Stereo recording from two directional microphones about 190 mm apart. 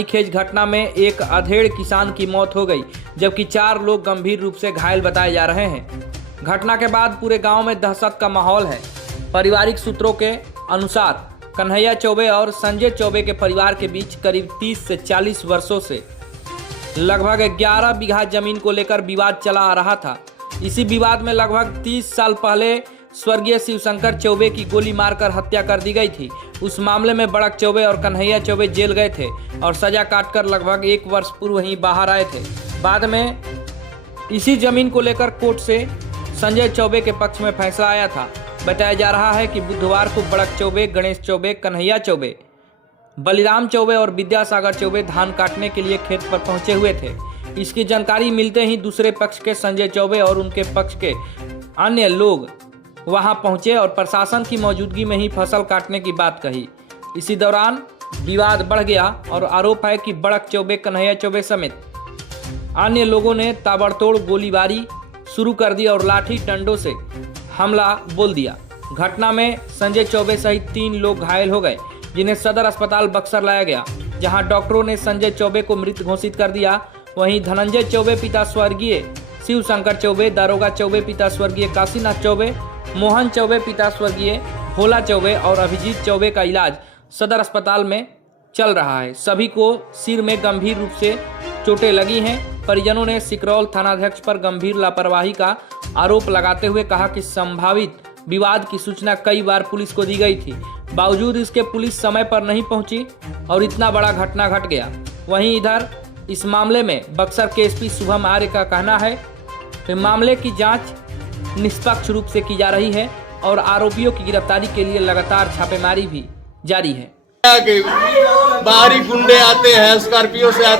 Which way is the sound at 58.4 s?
30° right (ahead or behind).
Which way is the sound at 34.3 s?
45° right (ahead or behind).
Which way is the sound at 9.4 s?
25° right (ahead or behind).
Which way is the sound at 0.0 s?
45° right (ahead or behind).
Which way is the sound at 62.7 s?
45° right (ahead or behind).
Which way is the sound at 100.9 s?
35° right (ahead or behind).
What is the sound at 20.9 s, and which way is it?
Speech, 45° right (ahead or behind).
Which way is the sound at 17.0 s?
45° right (ahead or behind).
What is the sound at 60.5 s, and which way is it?
Speech, 40° right (ahead or behind).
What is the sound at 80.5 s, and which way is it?
Speech, 40° right (ahead or behind).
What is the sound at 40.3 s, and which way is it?
Speech, 40° right (ahead or behind).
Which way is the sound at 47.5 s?
40° right (ahead or behind).